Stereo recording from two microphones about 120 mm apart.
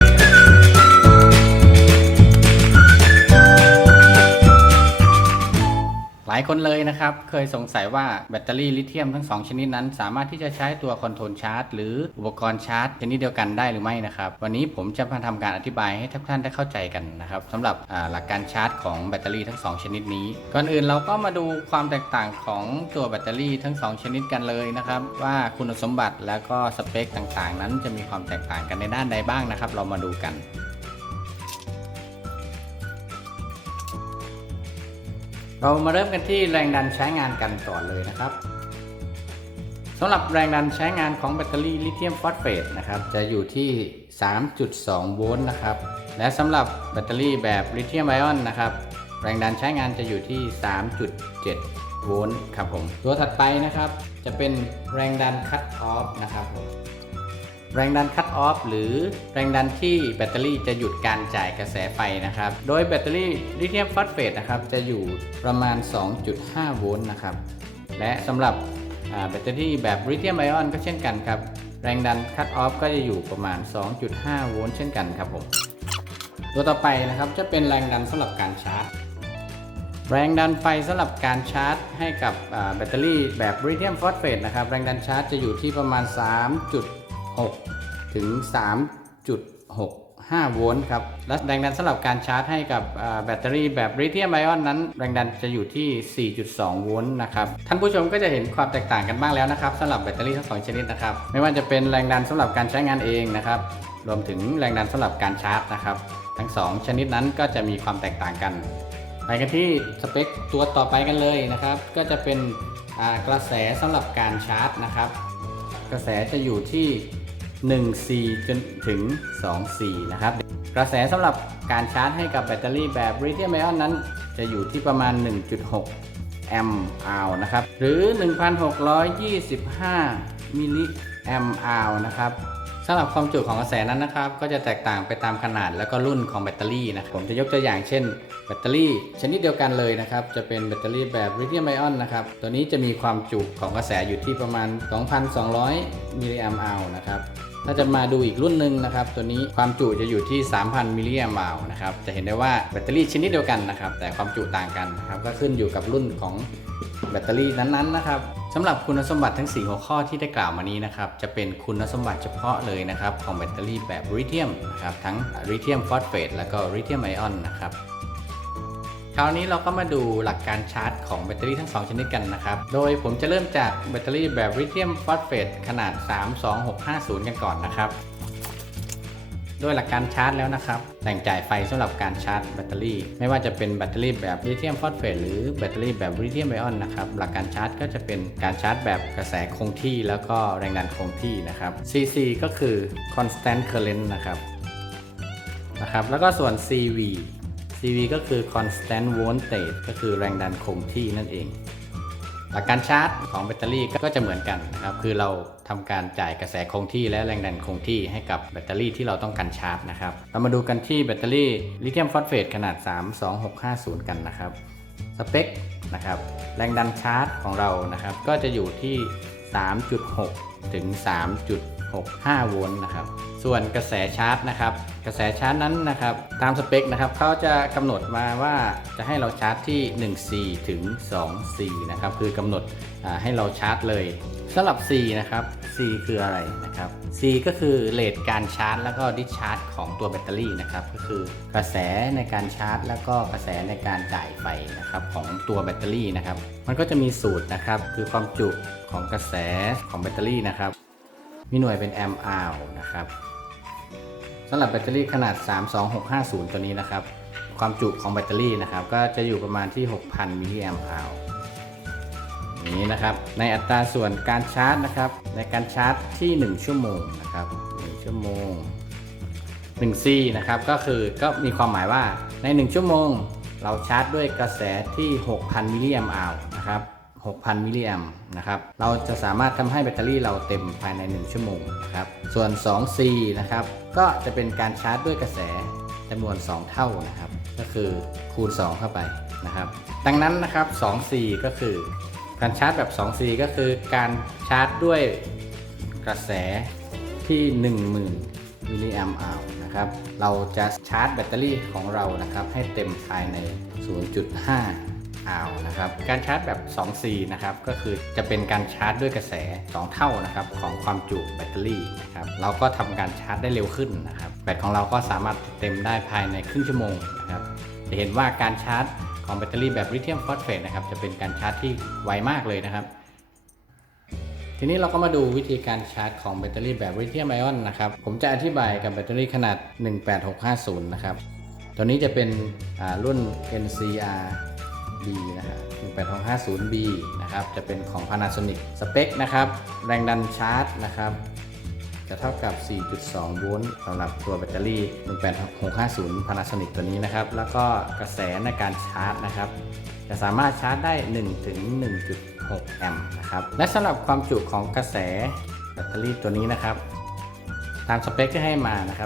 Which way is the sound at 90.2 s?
35° left (ahead or behind).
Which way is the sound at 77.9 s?
90° left.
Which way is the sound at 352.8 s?
20° left (ahead or behind).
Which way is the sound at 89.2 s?
40° left (ahead or behind).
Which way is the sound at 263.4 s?
10° right (ahead or behind).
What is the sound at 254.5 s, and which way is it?
Speech, 30° right (ahead or behind).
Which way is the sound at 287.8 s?
30° right (ahead or behind).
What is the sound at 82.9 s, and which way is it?
Speech, 20° left (ahead or behind).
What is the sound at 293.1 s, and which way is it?
Speech, 20° right (ahead or behind).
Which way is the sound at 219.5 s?
20° left (ahead or behind).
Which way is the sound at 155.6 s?
35° left (ahead or behind).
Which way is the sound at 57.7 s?
25° left (ahead or behind).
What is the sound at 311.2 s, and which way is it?
Music, centre (ahead or behind).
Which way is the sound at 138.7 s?
20° left (ahead or behind).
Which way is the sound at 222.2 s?
15° right (ahead or behind).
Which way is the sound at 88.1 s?
30° left (ahead or behind).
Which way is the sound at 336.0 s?
25° left (ahead or behind).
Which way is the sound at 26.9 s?
5° right (ahead or behind).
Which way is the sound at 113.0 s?
80° left.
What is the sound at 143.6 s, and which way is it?
Speech, centre (ahead or behind).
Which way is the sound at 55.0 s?
90° left.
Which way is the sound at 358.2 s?
15° left (ahead or behind).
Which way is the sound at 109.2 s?
10° left (ahead or behind).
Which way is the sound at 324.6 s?
25° right (ahead or behind).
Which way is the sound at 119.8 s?
20° right (ahead or behind).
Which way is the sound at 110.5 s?
65° left (ahead or behind).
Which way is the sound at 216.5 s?
20° left (ahead or behind).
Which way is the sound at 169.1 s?
5° right (ahead or behind).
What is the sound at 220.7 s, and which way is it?
Speech, centre (ahead or behind).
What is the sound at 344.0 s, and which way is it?
Speech, 15° left (ahead or behind).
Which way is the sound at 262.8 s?
15° right (ahead or behind).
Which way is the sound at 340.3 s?
25° left (ahead or behind).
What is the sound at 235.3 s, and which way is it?
Speech, 20° left (ahead or behind).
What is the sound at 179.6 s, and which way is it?
Speech, centre (ahead or behind).